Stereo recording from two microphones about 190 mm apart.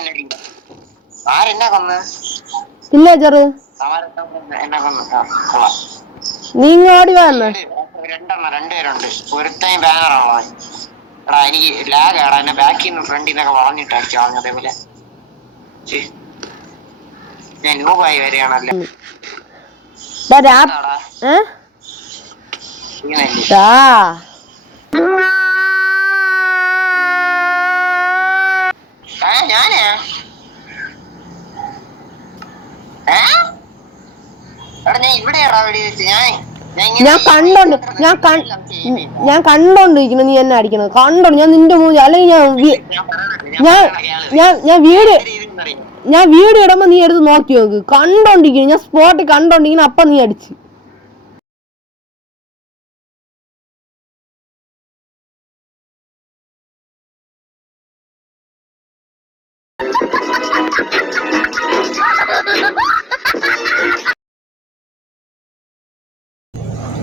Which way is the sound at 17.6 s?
45° right (ahead or behind).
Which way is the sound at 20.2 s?
20° right (ahead or behind).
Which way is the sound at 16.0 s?
45° right (ahead or behind).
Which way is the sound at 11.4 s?
50° right (ahead or behind).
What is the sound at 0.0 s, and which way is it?
Mechanisms, 50° right (ahead or behind).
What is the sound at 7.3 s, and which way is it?
A man's voice, 45° right (ahead or behind).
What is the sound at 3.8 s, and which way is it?
Speech, 55° right (ahead or behind).